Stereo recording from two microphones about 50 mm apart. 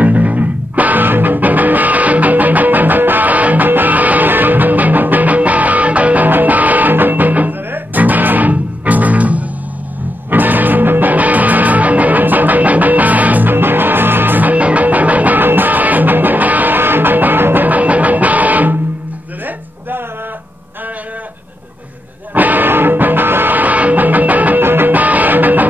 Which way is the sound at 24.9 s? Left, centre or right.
Right.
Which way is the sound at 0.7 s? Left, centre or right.
Right.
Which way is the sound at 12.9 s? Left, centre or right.
Right.